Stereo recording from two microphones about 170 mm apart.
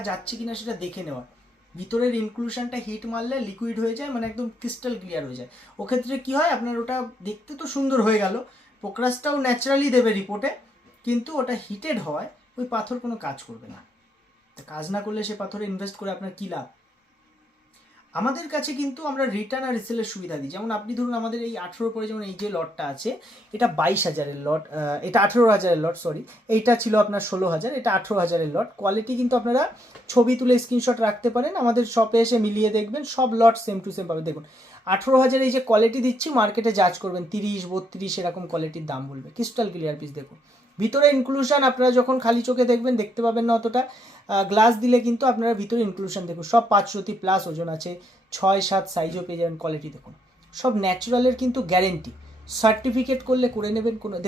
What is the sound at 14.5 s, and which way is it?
Speech, 10° left (ahead or behind).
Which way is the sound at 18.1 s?
10° left (ahead or behind).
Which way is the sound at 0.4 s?
5° left (ahead or behind).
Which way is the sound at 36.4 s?
15° right (ahead or behind).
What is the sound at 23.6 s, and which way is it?
Speech, 10° right (ahead or behind).